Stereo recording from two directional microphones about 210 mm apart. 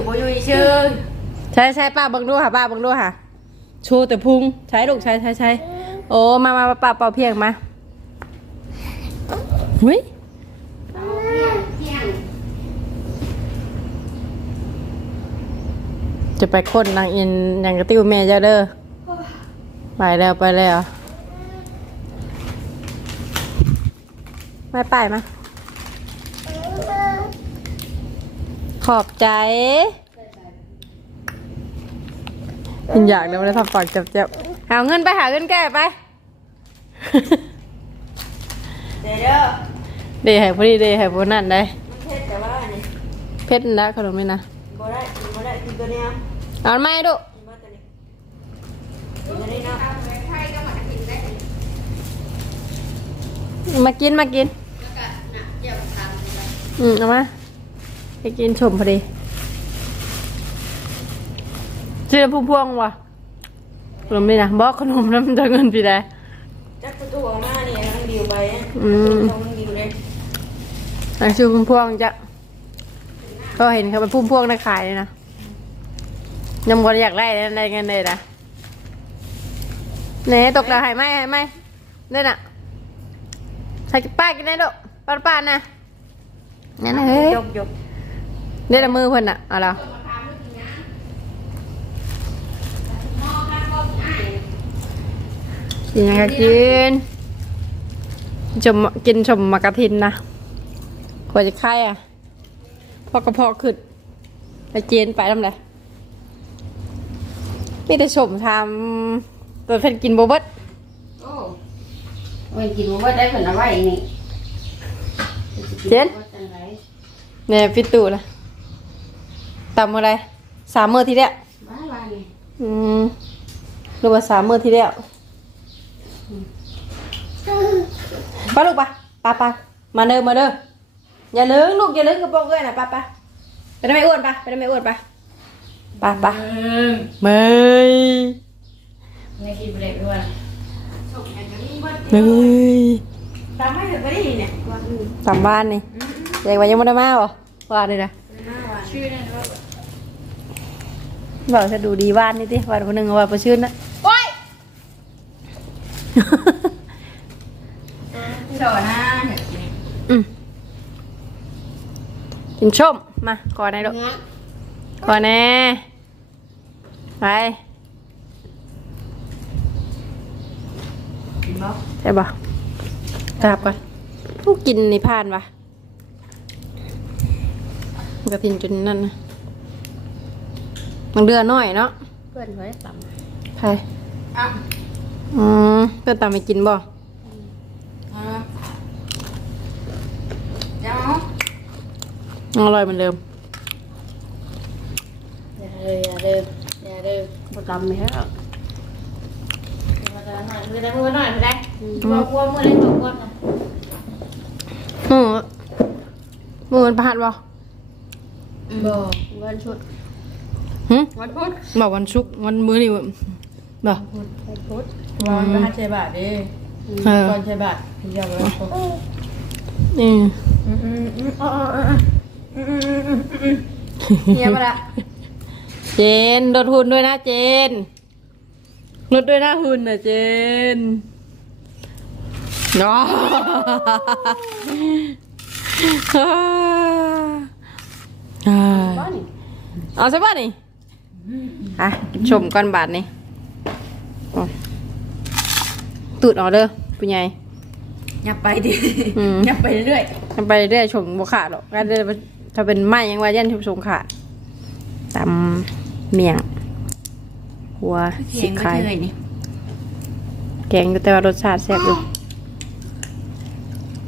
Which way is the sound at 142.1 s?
Centre (ahead or behind).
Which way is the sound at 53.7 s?
20° left (ahead or behind).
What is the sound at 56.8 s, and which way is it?
A woman's voice, 20° left (ahead or behind).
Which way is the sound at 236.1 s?
35° right (ahead or behind).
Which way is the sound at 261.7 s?
20° right (ahead or behind).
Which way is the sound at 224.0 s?
20° right (ahead or behind).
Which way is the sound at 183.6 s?
15° right (ahead or behind).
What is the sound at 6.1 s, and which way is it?
Speech, 25° right (ahead or behind).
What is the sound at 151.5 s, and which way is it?
Speech, 10° right (ahead or behind).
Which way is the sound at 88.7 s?
15° left (ahead or behind).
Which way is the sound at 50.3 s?
45° left (ahead or behind).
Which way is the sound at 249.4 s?
40° right (ahead or behind).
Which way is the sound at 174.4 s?
20° right (ahead or behind).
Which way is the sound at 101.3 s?
15° right (ahead or behind).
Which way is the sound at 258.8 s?
35° right (ahead or behind).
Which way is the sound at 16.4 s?
15° right (ahead or behind).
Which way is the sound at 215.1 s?
35° right (ahead or behind).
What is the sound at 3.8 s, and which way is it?
A woman's voice, 30° right (ahead or behind).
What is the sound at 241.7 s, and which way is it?
Speech, 15° right (ahead or behind).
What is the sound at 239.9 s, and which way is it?
Speech, 20° right (ahead or behind).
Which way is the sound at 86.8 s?
15° left (ahead or behind).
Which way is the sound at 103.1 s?
40° right (ahead or behind).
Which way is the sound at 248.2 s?
40° right (ahead or behind).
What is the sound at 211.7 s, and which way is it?
Speech, 35° right (ahead or behind).